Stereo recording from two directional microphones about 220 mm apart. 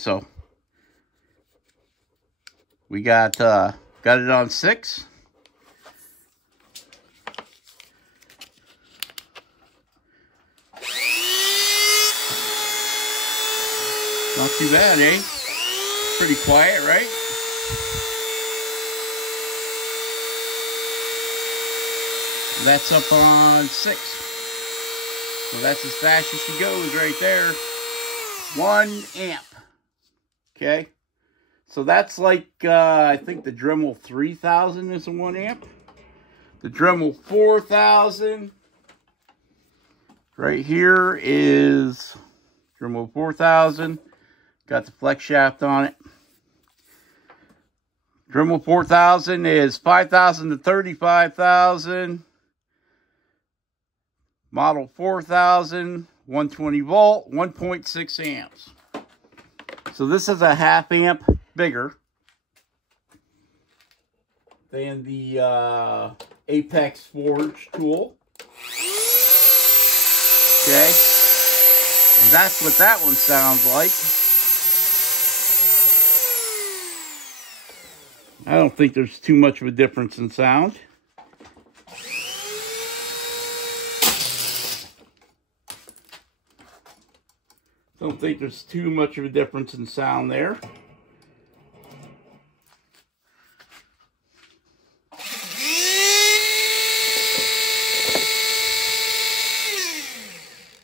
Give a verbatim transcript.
So we got uh, got it on six. Not too bad, eh? Pretty quiet, right? That's up on six. So that's as fast as she goes right there. One amp. Okay. So that's like, uh, I think the Dremel three thousand is a one amp. The Dremel four thousand right here is Dremel four thousand. Got the flex shaft on it. Dremel four thousand is five thousand to thirty-five thousand. Model four thousand, one twenty volt, one point six amps. So this is a half amp bigger than the uh, Apex Forge tool. Okay. And that's what that one sounds like. I don't think there's too much of a difference in sound. Don't think there's too much of a difference in sound there.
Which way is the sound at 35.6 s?
30° right (ahead or behind).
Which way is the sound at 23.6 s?
Centre (ahead or behind).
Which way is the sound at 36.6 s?
Centre (ahead or behind).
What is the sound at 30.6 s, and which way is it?
Speech, 20° right (ahead or behind).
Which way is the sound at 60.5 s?
20° right (ahead or behind).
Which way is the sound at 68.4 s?
Centre (ahead or behind).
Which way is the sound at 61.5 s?
Centre (ahead or behind).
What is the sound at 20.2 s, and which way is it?
Tools, centre (ahead or behind).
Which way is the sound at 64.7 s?
45° left (ahead or behind).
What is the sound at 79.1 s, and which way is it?
Speech, 35° right (ahead or behind).